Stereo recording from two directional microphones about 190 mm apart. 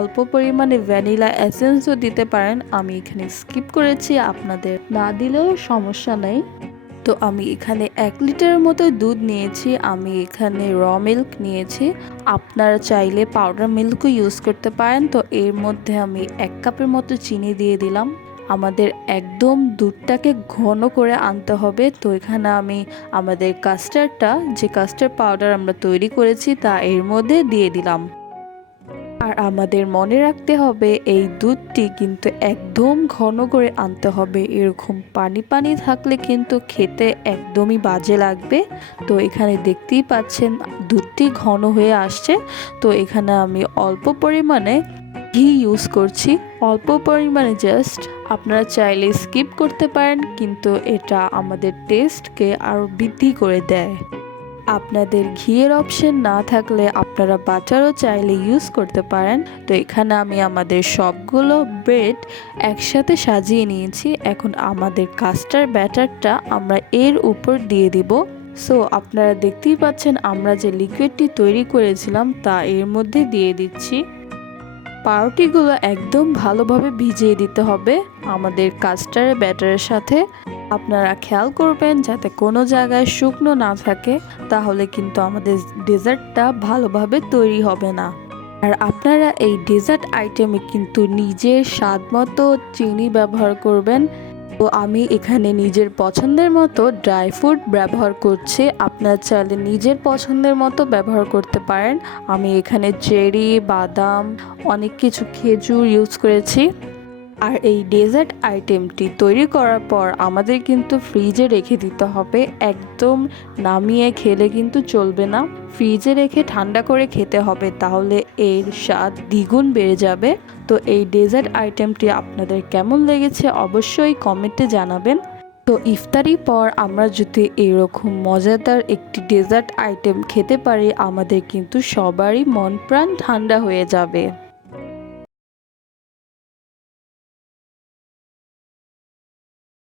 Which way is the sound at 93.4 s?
55° left (ahead or behind).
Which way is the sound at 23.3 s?
55° left (ahead or behind).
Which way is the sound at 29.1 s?
55° left (ahead or behind).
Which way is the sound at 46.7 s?
55° left (ahead or behind).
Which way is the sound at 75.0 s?
60° left (ahead or behind).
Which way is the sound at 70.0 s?
60° left (ahead or behind).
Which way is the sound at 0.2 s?
50° left (ahead or behind).